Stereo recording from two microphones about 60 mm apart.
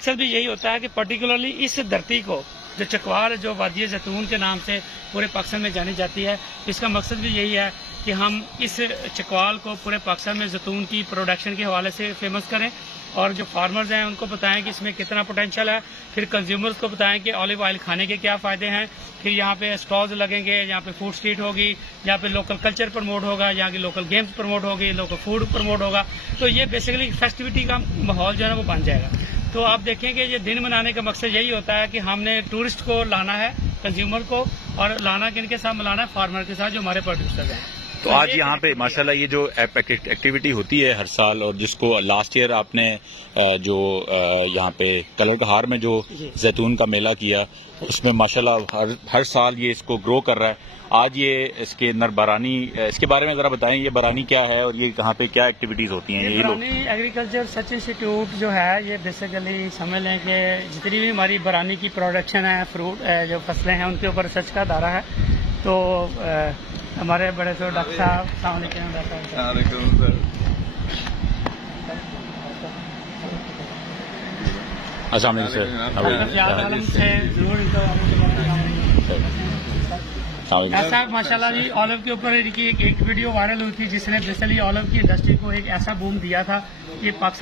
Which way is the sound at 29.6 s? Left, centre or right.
Right.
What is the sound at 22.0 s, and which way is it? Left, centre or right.
A man's voice, centre.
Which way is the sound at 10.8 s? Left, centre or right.
Centre.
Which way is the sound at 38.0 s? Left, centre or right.
Right.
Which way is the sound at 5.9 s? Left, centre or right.
Centre.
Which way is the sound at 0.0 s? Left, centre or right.
Centre.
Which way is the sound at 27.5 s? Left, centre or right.
Centre.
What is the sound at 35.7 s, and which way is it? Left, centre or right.
Speech, centre.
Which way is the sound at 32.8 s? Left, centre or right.
Centre.